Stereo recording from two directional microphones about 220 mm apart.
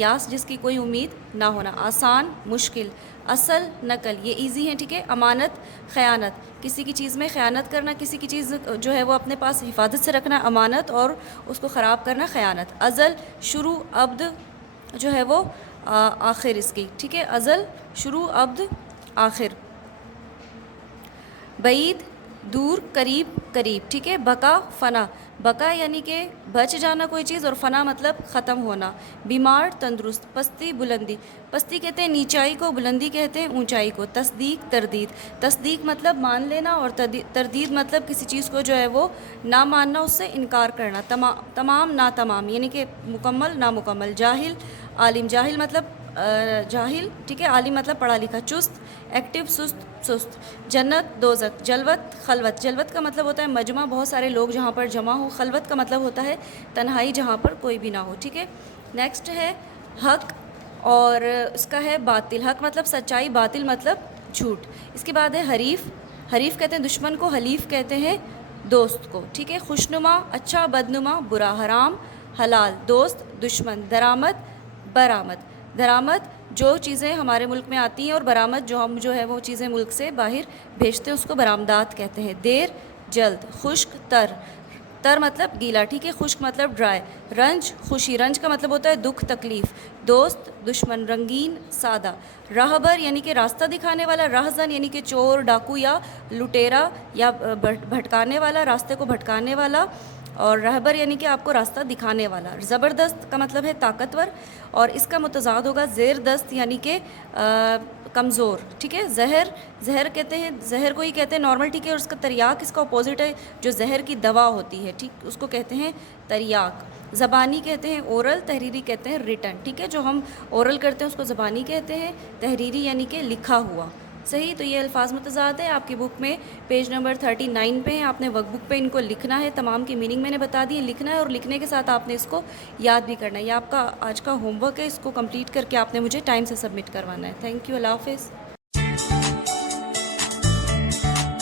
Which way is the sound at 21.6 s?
50° right (ahead or behind).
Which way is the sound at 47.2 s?
50° right (ahead or behind).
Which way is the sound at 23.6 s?
50° right (ahead or behind).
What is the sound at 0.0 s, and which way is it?
A woman's voice, 50° right (ahead or behind).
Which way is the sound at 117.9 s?
50° right (ahead or behind).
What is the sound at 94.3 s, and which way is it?
Speech, 50° right (ahead or behind).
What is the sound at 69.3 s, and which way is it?
A woman's voice, 50° right (ahead or behind).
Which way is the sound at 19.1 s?
50° right (ahead or behind).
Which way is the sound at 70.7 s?
45° right (ahead or behind).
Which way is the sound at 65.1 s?
45° right (ahead or behind).